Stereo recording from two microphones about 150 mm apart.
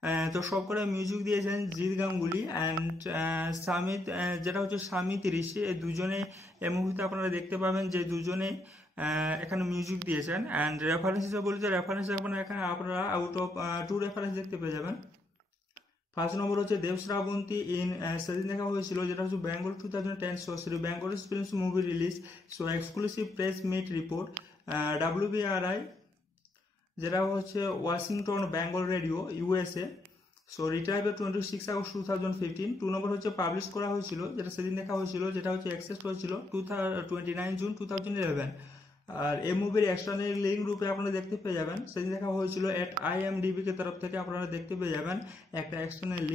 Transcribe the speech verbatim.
তো সবকটা মিউজিক দিয়েছেন জিৎ গাঙ্গুলি অ্যান্ড সামিত, যেটা হচ্ছে সামিত ঋষি। এই দুজনে এই মুহূর্তে আপনারা দেখতে পাবেন যে দুজনে এখানে মিউজিক দিয়েছেন। অ্যান্ড রেফারেন্স হিসেবে বলতে রেফারেন্স আপনারা এখানে আপনারা আউট অফ টু রেফারেন্স দেখতে পেয়ে যাবেন। ফার্স্ট নম্বর হচ্ছে দেব শ্রাবন্তী ইন সেদিন দেখা হয়েছিল, যেটা হচ্ছে Bengal two thousand ten sorry Bengal films movie release, so exclusive press meet report. ডাব্লিউবিআরআই যেটা হচ্ছে Washington Bengal radio USA, so retired twenty six August two thousand fifteen. Two নম্বর হচ্ছে পাবলিশ করা হয়েছিল, যেটা সেদিন দেখা হয়েছিল, যেটা হচ্ছে অ্যাক্সেস হয়েছিল two twenty nine June two thousand eleven. আর এই মুভির এক্সটার্নাল লিঙ্ক রূপে আপনারা দেখতে পেয়ে যাবেন, সেদিন দেখা হয়েছিল এট আইএমডিবি কে তরফ থেকে আপনারা দেখতে পেয়ে যাবেন একটা এক্সটার্নাল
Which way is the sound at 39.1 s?
25° left (ahead or behind).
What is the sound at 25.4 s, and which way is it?
A man's voice, 25° left (ahead or behind).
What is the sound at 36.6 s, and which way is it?
A man's voice, 15° right (ahead or behind).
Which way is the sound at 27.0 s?
25° left (ahead or behind).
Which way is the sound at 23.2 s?
25° left (ahead or behind).